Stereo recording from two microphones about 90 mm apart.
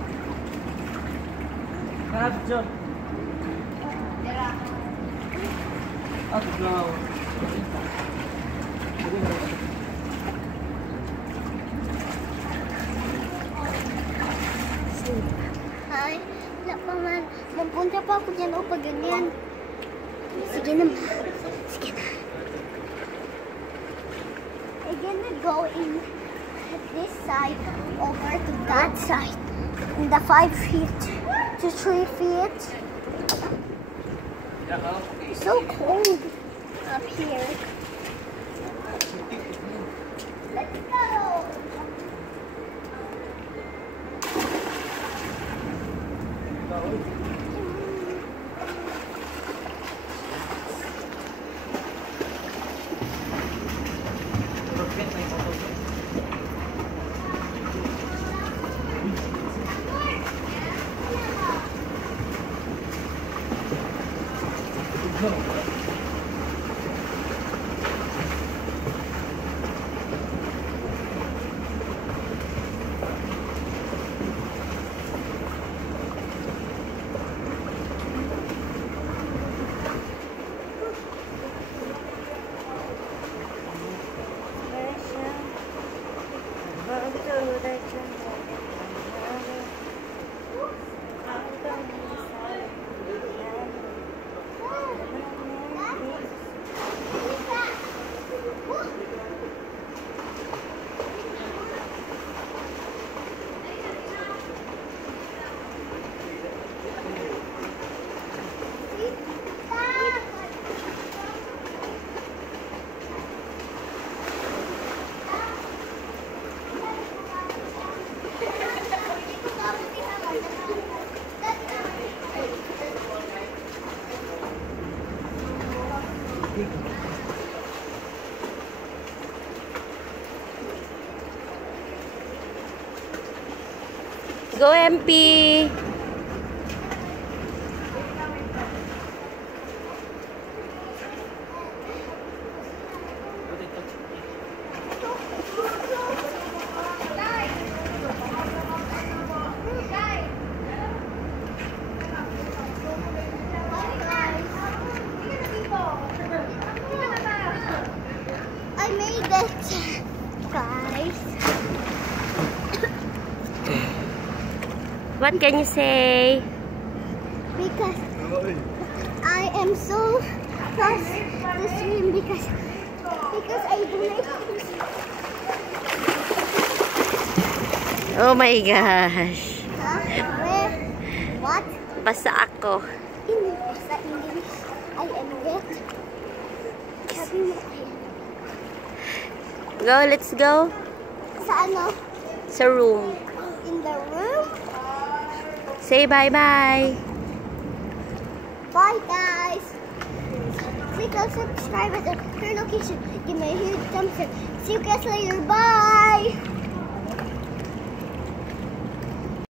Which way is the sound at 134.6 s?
45° left (ahead or behind).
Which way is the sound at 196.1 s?
35° left (ahead or behind).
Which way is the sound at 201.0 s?
10° left (ahead or behind).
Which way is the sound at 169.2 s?
10° left (ahead or behind).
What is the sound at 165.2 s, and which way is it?
Speech, 10° right (ahead or behind).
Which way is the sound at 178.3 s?
20° left (ahead or behind).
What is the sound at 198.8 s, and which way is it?
Child singing, 10° left (ahead or behind).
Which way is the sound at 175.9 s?
5° right (ahead or behind).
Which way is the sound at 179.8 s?
10° left (ahead or behind).